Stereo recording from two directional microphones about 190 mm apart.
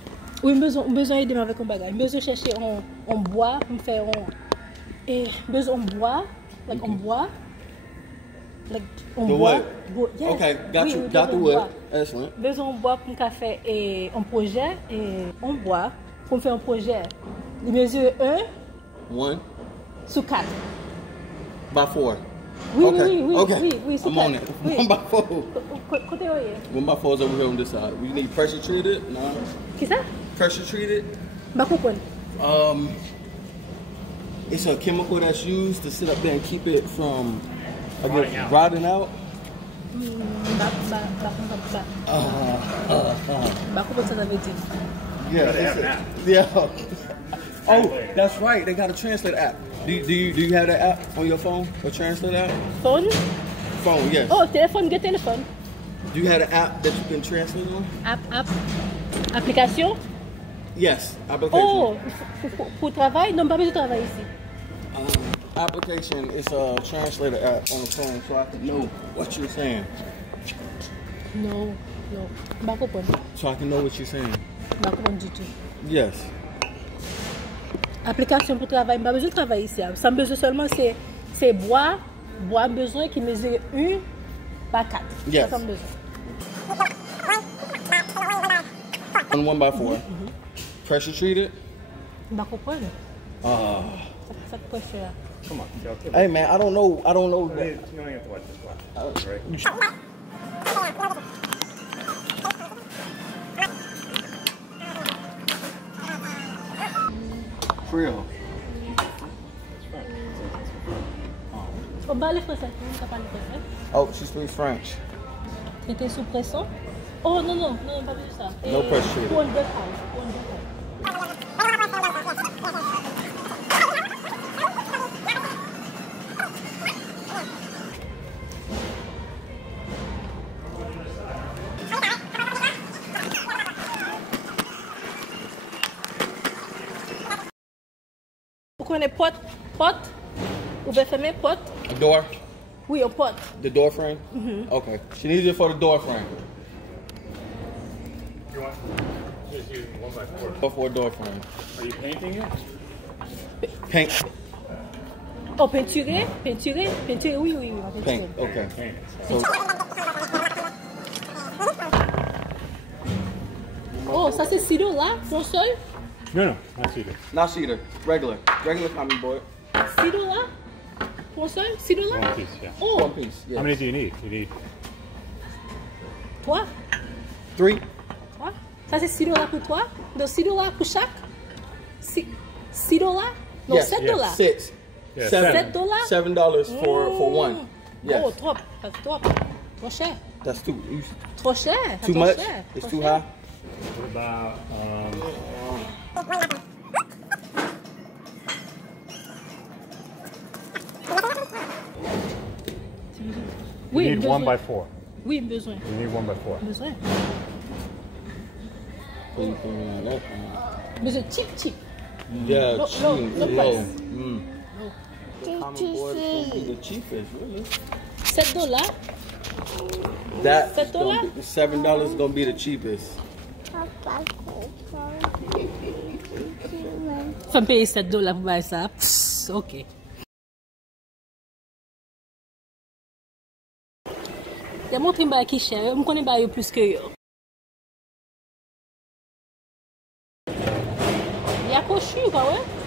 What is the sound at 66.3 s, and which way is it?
Speech, 35° left (ahead or behind).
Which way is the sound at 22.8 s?
20° left (ahead or behind).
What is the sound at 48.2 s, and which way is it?
Speech, 50° left (ahead or behind).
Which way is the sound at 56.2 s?
40° left (ahead or behind).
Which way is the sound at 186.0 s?
25° right (ahead or behind).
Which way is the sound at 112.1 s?
20° right (ahead or behind).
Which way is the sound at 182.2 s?
15° right (ahead or behind).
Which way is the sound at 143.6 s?
50° left (ahead or behind).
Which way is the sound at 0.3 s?
20° right (ahead or behind).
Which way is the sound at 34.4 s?
45° left (ahead or behind).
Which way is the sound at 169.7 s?
25° right (ahead or behind).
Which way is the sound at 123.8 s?
Centre (ahead or behind).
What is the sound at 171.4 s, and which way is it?
A woman's voice, 50° right (ahead or behind).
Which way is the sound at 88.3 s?
10° left (ahead or behind).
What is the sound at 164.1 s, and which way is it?
A woman's voice, 25° right (ahead or behind).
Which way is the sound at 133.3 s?
10° right (ahead or behind).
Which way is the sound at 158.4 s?
40° left (ahead or behind).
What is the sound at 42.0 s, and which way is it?
Speech, 45° left (ahead or behind).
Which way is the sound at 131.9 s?
Centre (ahead or behind).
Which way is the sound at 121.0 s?
5° left (ahead or behind).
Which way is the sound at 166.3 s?
25° left (ahead or behind).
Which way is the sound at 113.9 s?
10° left (ahead or behind).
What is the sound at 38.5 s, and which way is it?
Speech, 35° left (ahead or behind).